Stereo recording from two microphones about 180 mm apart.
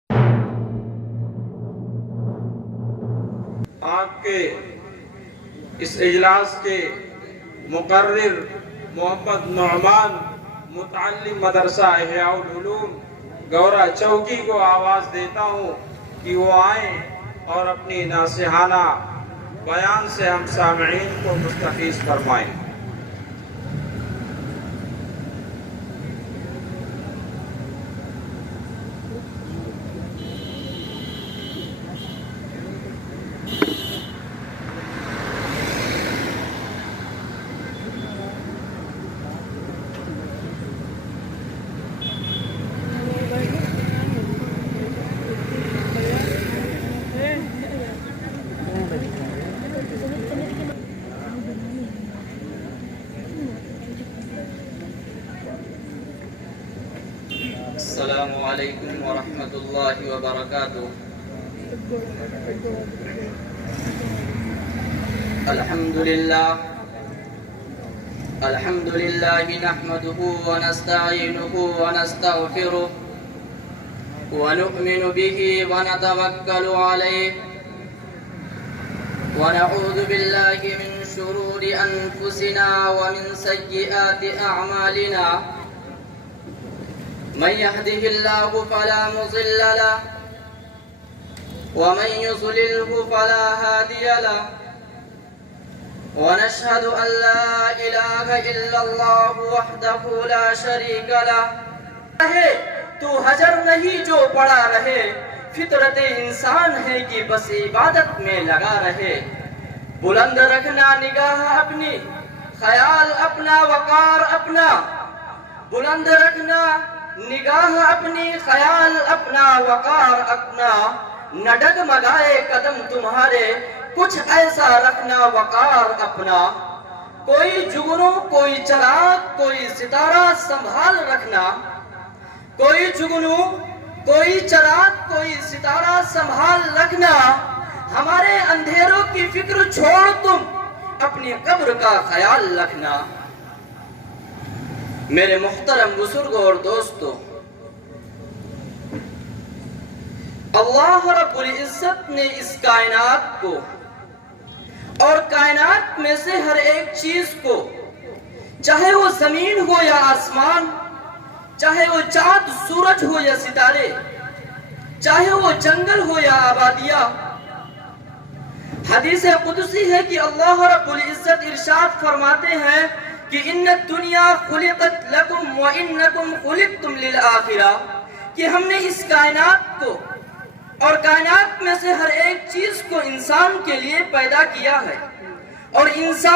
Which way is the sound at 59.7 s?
75° left (ahead or behind).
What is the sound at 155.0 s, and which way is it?
A woman's voice, 65° left (ahead or behind).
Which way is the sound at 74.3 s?
75° left (ahead or behind).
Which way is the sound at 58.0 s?
75° left (ahead or behind).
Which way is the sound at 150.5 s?
65° left (ahead or behind).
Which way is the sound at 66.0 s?
70° left (ahead or behind).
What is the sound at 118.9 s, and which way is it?
A man's voice, 70° left (ahead or behind).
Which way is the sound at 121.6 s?
65° left (ahead or behind).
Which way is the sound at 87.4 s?
65° left (ahead or behind).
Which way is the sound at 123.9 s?
65° left (ahead or behind).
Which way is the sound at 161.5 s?
65° left (ahead or behind).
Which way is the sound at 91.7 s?
70° left (ahead or behind).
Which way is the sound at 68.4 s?
75° left (ahead or behind).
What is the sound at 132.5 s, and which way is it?
A woman's voice, 65° left (ahead or behind).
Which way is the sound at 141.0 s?
65° left (ahead or behind).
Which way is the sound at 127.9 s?
65° left (ahead or behind).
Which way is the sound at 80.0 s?
75° left (ahead or behind).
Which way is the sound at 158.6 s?
65° left (ahead or behind).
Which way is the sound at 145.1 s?
70° left (ahead or behind).